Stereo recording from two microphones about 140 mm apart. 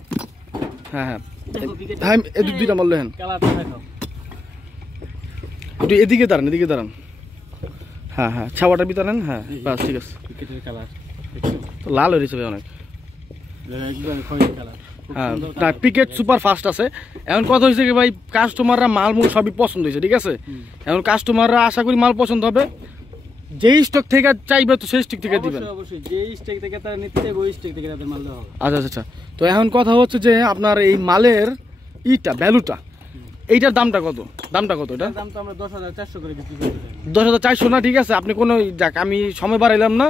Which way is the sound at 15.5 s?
10° right (ahead or behind).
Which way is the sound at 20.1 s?
10° right (ahead or behind).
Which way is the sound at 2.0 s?
30° right (ahead or behind).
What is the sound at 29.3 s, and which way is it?
Speech, 35° right (ahead or behind).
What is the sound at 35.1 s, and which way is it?
Speech, 25° right (ahead or behind).